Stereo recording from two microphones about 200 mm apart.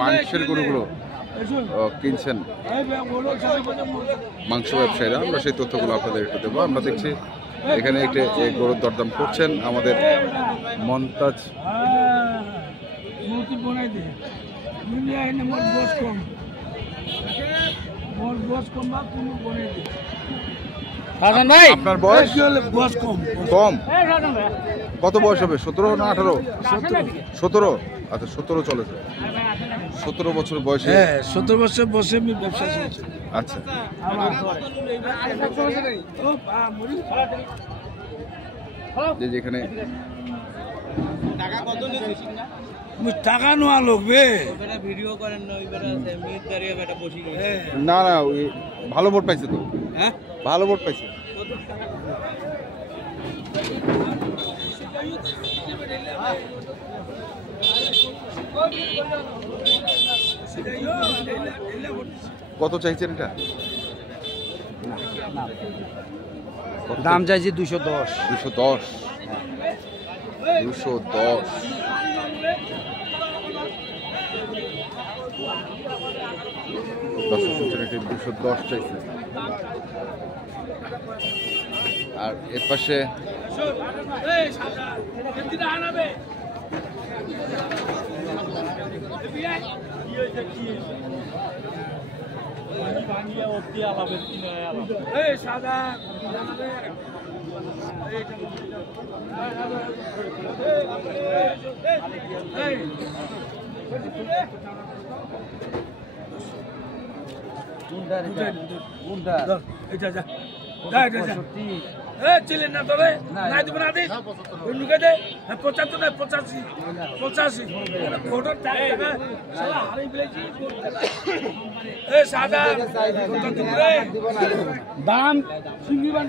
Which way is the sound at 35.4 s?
35° left (ahead or behind).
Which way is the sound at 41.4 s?
40° right (ahead or behind).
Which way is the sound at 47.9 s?
10° right (ahead or behind).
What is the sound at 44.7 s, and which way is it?
A man's voice, 45° right (ahead or behind).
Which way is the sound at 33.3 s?
5° right (ahead or behind).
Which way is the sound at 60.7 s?
15° left (ahead or behind).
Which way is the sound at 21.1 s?
40° left (ahead or behind).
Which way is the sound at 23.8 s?
40° left (ahead or behind).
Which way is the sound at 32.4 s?
25° right (ahead or behind).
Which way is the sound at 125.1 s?
35° right (ahead or behind).